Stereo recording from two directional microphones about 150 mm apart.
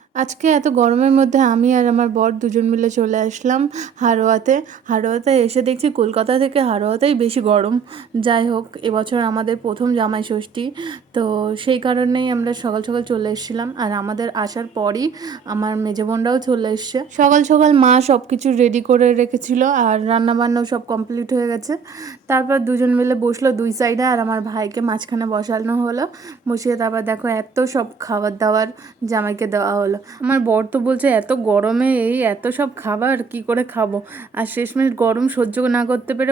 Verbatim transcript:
আজকে এত গরমের মধ্যে আমি আর আমার বর দুজন মিলে চলে আসলাম হাড়োয়াতে। হাড়োয়াতে এসে দেখছি কলকাতা থেকে হাড়োয়াতেই বেশি গরম। যাই হোক, এবছর আমাদের প্রথম জামাই ষষ্ঠী, তো সেই কারণেই আমরা সকাল সকাল চলে এসেছিলাম। আর আমাদের আসার পরই আমার মেজো বোনরাও চলে এসছে। সকাল সকাল মা সব কিছু রেডি করে রেখেছিল আর রান্নাবান্নাও সব কমপ্লিট হয়ে গেছে। তারপর দুজন মিলে বসলো দুই সাইডে, আর আমার ভাইকে মাঝখানে বসানো হলো। বসিয়ে তারপর দেখো এত সব খাবার দাবার জামাইকে দেওয়া হলো। আমার বর তো বলছে এত গরমে এই এত সব খাবার কি করে খাবো, আর শেষমেশ গরম সহ্য না করতে পেরে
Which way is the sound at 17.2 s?
55° right (ahead or behind).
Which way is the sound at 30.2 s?
10° right (ahead or behind).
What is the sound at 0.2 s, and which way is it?
A woman's voice, 55° right (ahead or behind).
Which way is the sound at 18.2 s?
50° right (ahead or behind).